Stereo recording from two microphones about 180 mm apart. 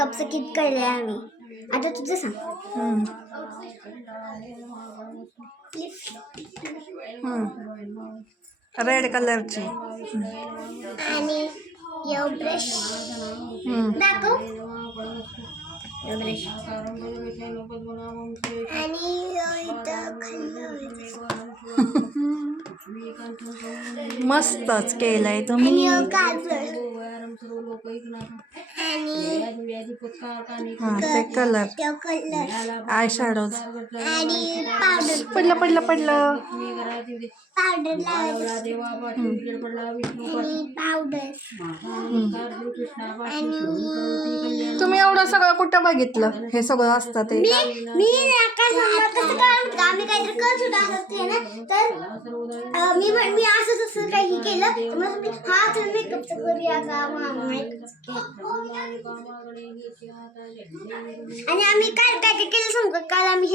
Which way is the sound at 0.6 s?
10° left (ahead or behind).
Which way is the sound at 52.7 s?
15° left (ahead or behind).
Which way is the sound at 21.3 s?
5° left (ahead or behind).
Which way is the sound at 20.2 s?
5° right (ahead or behind).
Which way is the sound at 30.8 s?
5° left (ahead or behind).